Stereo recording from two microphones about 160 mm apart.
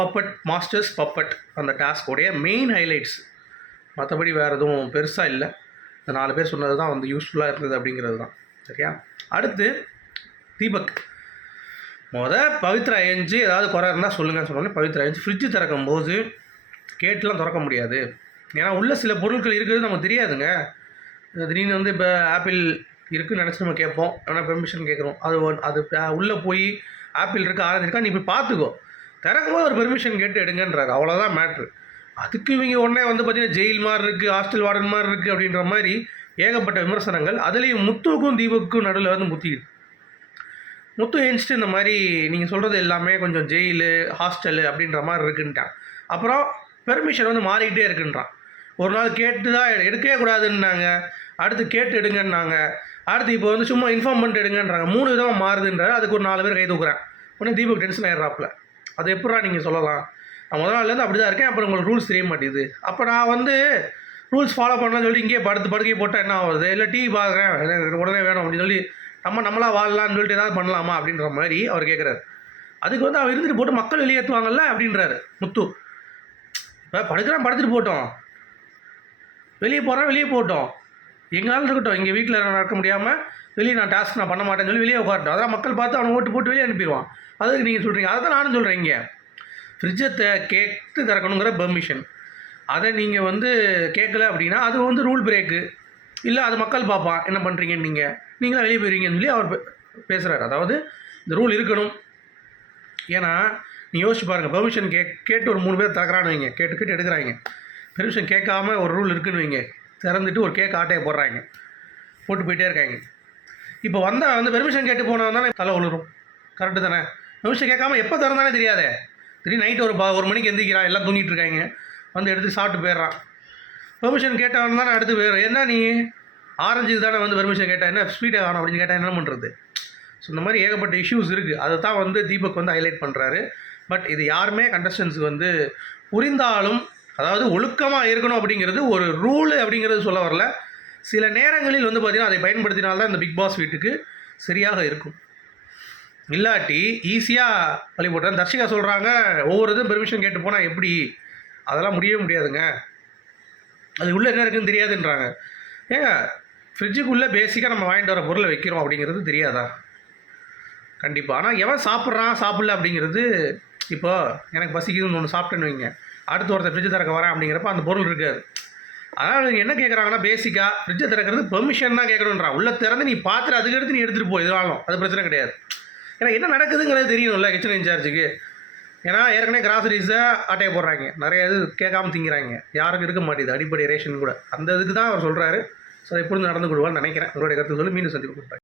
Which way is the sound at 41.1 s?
35° left (ahead or behind).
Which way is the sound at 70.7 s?
35° left (ahead or behind).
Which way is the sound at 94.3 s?
35° left (ahead or behind).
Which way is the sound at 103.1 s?
35° left (ahead or behind).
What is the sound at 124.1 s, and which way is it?
A man's voice, 35° left (ahead or behind).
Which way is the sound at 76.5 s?
35° left (ahead or behind).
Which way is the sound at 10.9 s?
35° left (ahead or behind).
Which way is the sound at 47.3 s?
40° left (ahead or behind).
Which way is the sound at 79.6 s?
35° left (ahead or behind).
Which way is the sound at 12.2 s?
35° left (ahead or behind).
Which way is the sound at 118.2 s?
40° left (ahead or behind).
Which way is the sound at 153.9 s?
35° left (ahead or behind).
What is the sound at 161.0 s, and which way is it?
Speech, 35° left (ahead or behind).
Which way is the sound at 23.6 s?
35° left (ahead or behind).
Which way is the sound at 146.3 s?
35° left (ahead or behind).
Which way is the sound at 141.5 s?
35° left (ahead or behind).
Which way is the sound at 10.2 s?
35° left (ahead or behind).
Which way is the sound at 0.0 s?
35° left (ahead or behind).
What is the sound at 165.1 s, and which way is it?
A man's voice, 35° left (ahead or behind).